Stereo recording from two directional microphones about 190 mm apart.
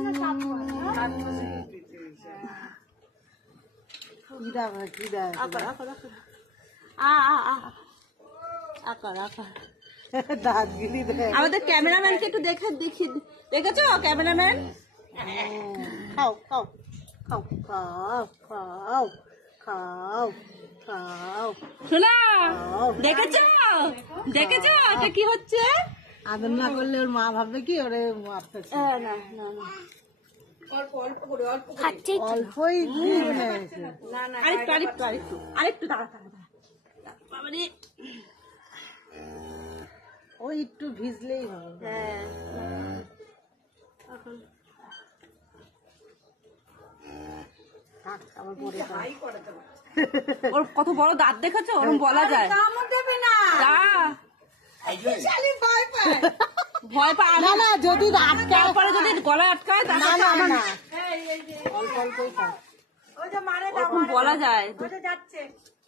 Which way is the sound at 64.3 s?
30° right (ahead or behind).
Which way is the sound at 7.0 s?
25° right (ahead or behind).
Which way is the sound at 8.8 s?
20° right (ahead or behind).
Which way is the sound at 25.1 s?
30° right (ahead or behind).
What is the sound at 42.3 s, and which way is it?
Music, 60° right (ahead or behind).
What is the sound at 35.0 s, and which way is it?
A woman's voice, 15° right (ahead or behind).